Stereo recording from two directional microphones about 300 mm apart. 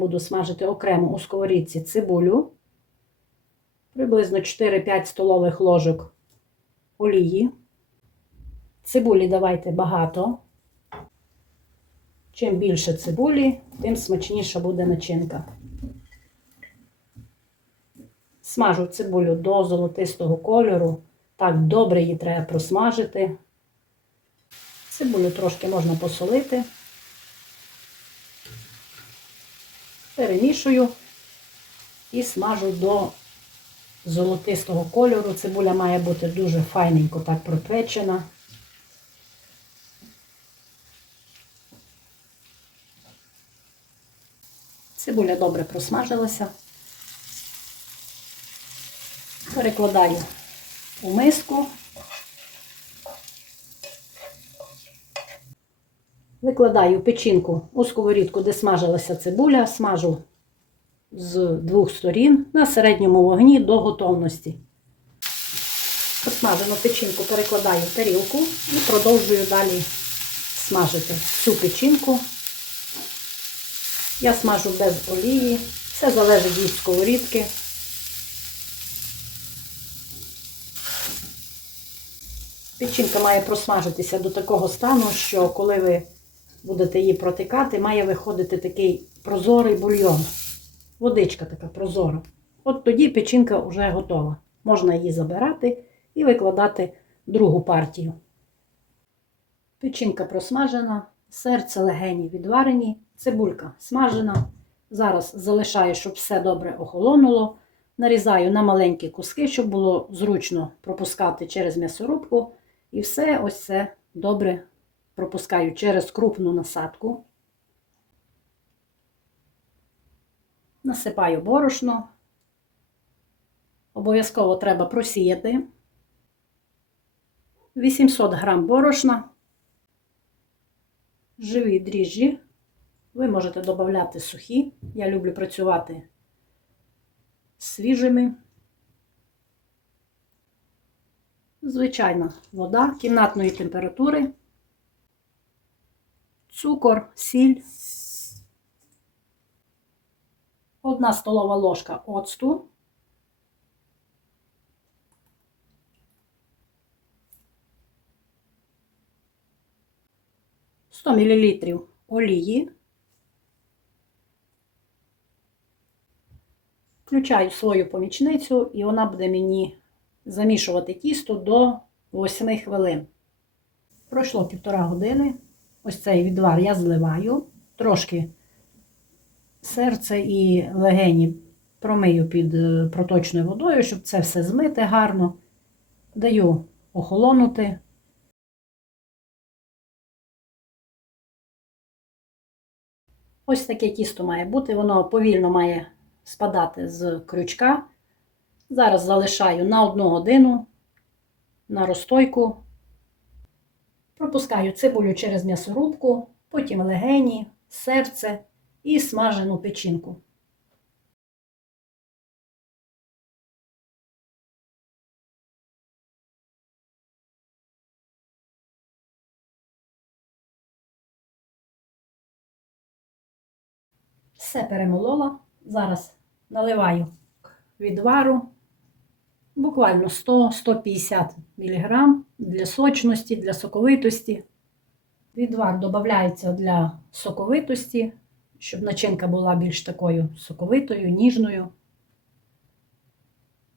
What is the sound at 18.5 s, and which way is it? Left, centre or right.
Speech, left.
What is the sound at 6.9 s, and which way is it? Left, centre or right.
Speech, left.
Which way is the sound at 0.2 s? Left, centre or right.
Left.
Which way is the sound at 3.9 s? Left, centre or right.
Left.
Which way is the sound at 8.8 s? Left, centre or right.
Centre.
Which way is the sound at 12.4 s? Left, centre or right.
Centre.